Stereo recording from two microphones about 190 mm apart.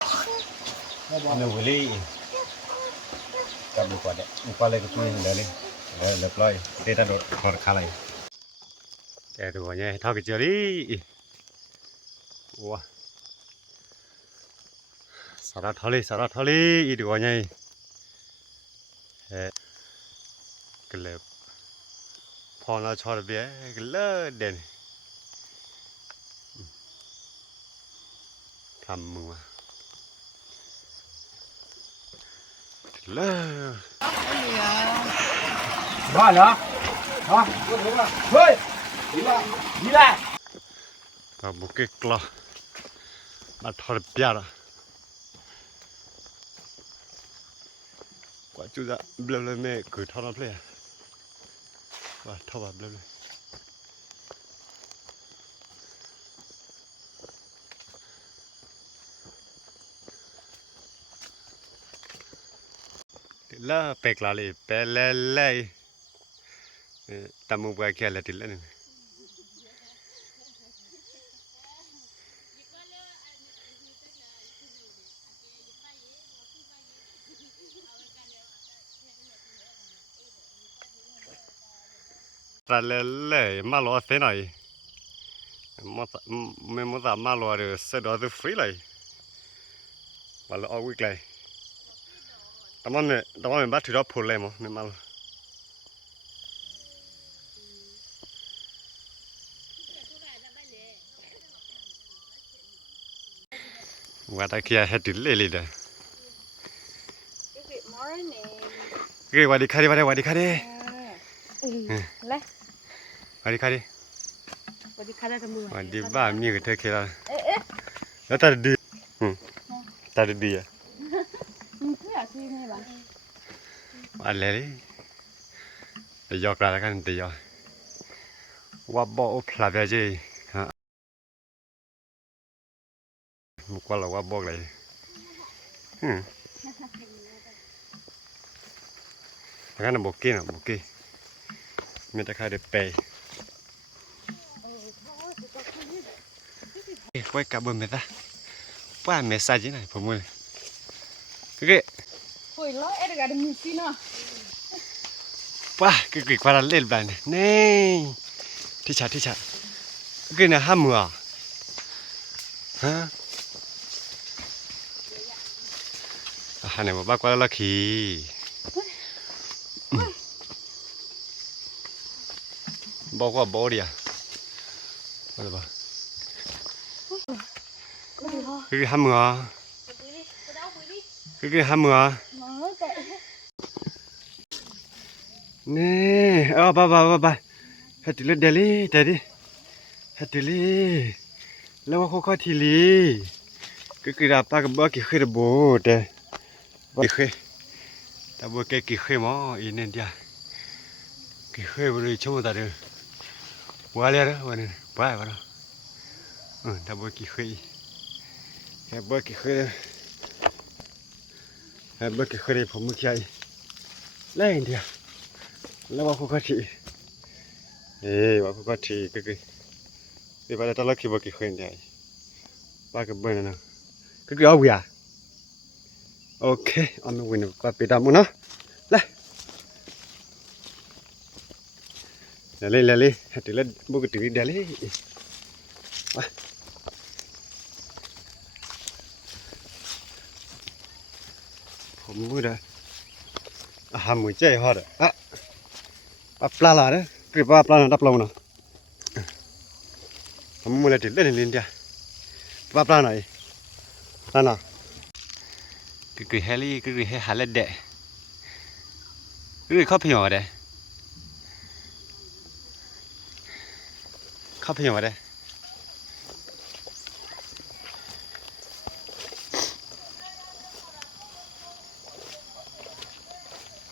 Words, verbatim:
Ano huli? Kamu kuat deh. Upale itu yang dari, leploy. Kita dot dot kalai. Eh tu banyak thau kecil ni. Wah. Sarat thali, sarat thali. Itu banyak. Eh, kelep. Pona chor biar kelep den. Tham mah. Lơ. Rồi đó. Đó, đúng rồi. Thôi. Đi lại, đi lại. Và một cái clo. Mà thổi bia rồi. Quả chú dạ blơ blơ mẹ cứ thao nó play. Và thao vào blơ blơ. La pek lali pelelai tamu buat kia lah tilah ni. Pelelai malu senai, memang malu ada sedar tu free lagi, malu awik lagi. Tama me, tama me bat tidak pulai mo, me malu. Wada kia hati lele dah. Good morning. Okay, wadi kari, wadi wadi kari. Leh. Wadi kari. Wadi kari temu. Wadi bah ni kita kira. Eh eh. Dah tadi. Hmm. Tadi dia. Anh lấy đi giọt ra cái này giọt qua bộ là về gì hả một qua là qua bộ này cái này bộ kia nè bộ kia mình ta khai được bè quay cả bờ mẹ ta qua mẹ sai chứ này phải mua cái Oi, lo, ada ada misi na. Wah, cái cái qua lên bàn này, nè, đi chả đi chả, cái này ham mưa, hả? À, này mà bác qua là khí, bao qua bao đi à, bao giờ bao, cái ham mưa, cái cái ham mưa. Nè, oh ba ba ba ba, hati le deli, deli, hati le, lawa kau kau tili, kekira apa kebak kikir bo deh, kikir, tak boleh kayak kikir mo, ini dia, kikir boleh cuma tadi, boleh ada, boleh, boleh boleh, hmm, tak boleh kikir, kayak boleh kikir, kayak boleh kikir,ผมคิดlain dia. Là bao nhiêu chị, ê bao nhiêu chị cái cái, đi vào đây tao lấy kia bao nhiêu khuyên vậy, ba cái bên này nè, cái cái áo à, ok, anh nó quên qua bị đâm nó, lên, lên lên lên, thì lên bố cái chữ đây lên,ผมมือได้หามือเจ้าหัดอ่ะปลาละเด้อกรีบว่าปลาหน้าดับลงนะผมมือเลยติดเล่นลิ้นเดียปลาปลาไหนปลาหน้าคือคือเฮลี่คือคือเฮฮัลเลดเดะคือข้าวเพียวเด้ข้าวเพียวเด้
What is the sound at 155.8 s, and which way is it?
Speech, centre (ahead or behind).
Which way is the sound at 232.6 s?
10° left (ahead or behind).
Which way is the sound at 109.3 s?
Centre (ahead or behind).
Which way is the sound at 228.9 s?
10° left (ahead or behind).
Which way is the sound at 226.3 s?
10° left (ahead or behind).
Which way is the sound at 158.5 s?
Centre (ahead or behind).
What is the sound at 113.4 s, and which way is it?
Speech, centre (ahead or behind).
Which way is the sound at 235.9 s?
10° right (ahead or behind).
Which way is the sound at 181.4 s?
Centre (ahead or behind).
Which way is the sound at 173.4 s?
Centre (ahead or behind).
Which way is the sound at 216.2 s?
15° left (ahead or behind).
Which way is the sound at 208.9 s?
40° left (ahead or behind).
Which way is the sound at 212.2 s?
15° left (ahead or behind).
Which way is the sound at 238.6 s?
15° right (ahead or behind).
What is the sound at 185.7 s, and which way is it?
Speech, 15° left (ahead or behind).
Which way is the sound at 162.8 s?
Centre (ahead or behind).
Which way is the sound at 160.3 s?
5° left (ahead or behind).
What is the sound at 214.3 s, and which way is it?
Cricket, 10° left (ahead or behind).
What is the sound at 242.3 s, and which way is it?
Speech, 10° left (ahead or behind).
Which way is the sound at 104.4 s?
Centre (ahead or behind).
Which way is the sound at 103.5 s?
Centre (ahead or behind).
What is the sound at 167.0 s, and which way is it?
Speech, centre (ahead or behind).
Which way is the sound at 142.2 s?
5° left (ahead or behind).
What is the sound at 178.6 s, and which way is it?
Speech, centre (ahead or behind).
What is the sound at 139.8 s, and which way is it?
Speech, 5° left (ahead or behind).